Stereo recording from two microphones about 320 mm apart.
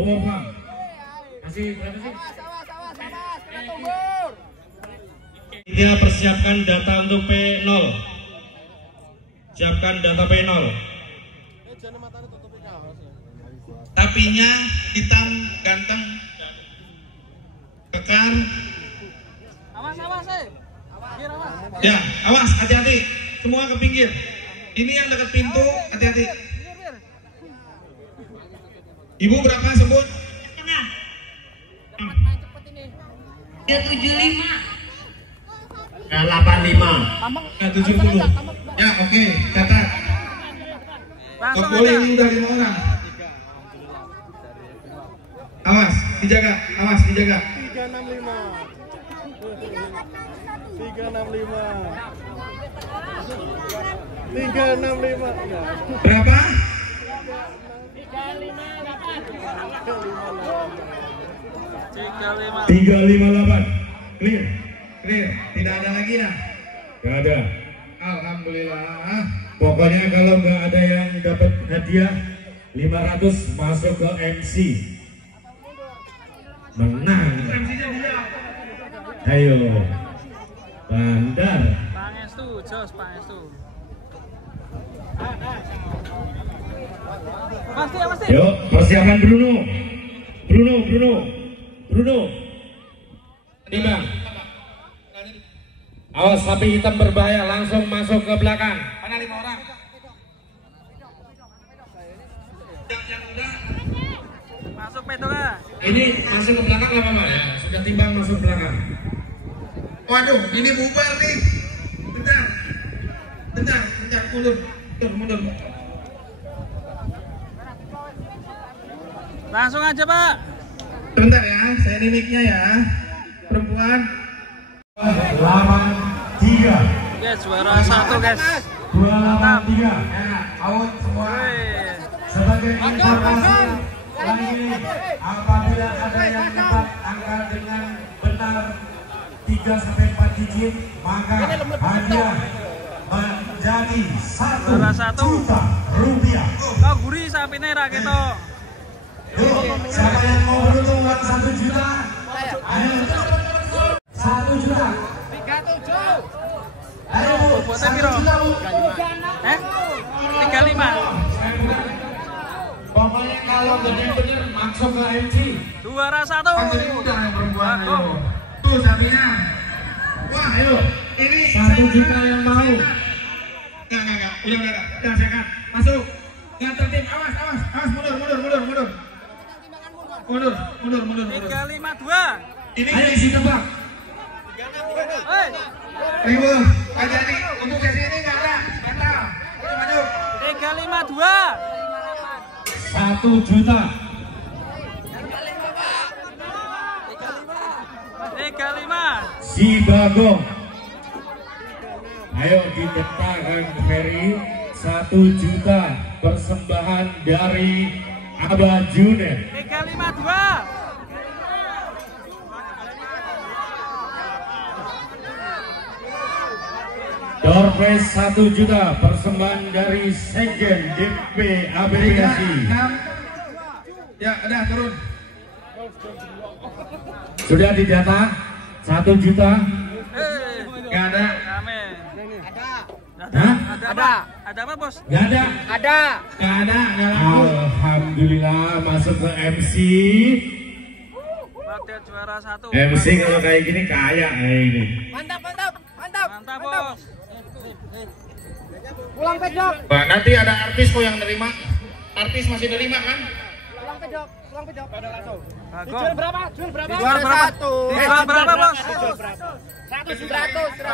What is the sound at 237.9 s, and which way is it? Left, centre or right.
A man's voice, right.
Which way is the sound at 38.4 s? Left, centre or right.
Centre.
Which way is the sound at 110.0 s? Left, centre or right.
Centre.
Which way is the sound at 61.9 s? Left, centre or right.
Centre.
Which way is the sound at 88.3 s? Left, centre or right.
Right.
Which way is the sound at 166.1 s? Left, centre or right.
Centre.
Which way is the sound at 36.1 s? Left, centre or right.
Centre.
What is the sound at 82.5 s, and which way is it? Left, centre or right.
Speech, centre.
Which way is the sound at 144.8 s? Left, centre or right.
Centre.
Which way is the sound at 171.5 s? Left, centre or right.
Centre.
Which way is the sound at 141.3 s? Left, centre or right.
Centre.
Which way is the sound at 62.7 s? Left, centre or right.
Right.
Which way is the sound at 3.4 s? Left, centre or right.
Right.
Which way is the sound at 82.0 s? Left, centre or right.
Centre.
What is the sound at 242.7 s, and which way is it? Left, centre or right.
A man's voice, right.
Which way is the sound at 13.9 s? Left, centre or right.
Left.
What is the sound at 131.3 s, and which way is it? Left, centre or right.
Music, centre.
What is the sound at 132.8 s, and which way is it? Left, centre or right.
Speech, centre.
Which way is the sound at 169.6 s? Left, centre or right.
Centre.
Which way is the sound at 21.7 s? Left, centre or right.
Left.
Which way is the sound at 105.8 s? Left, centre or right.
Centre.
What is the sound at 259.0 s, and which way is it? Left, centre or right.
A man's voice, right.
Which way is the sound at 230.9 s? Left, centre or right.
Right.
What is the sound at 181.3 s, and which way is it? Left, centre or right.
A man's voice, centre.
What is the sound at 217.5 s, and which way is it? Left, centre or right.
A man's voice, right.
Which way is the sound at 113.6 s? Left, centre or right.
Centre.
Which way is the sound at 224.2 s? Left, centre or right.
Right.